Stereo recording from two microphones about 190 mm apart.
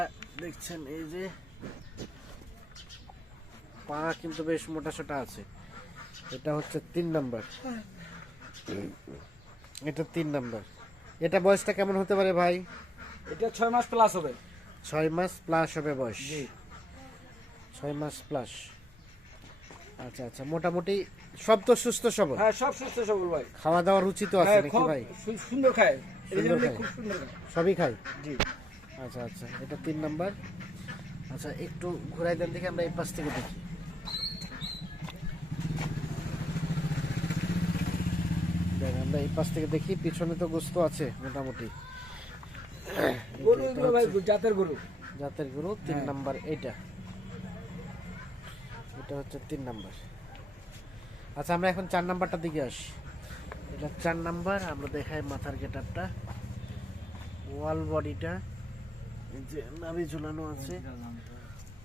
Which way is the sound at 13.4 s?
25° right (ahead or behind).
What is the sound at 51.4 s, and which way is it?
Speech, centre (ahead or behind).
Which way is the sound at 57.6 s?
Centre (ahead or behind).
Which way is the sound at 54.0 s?
Centre (ahead or behind).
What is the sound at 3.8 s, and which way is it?
Speech, 5° right (ahead or behind).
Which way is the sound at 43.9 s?
65° right (ahead or behind).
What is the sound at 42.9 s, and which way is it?
Speech, centre (ahead or behind).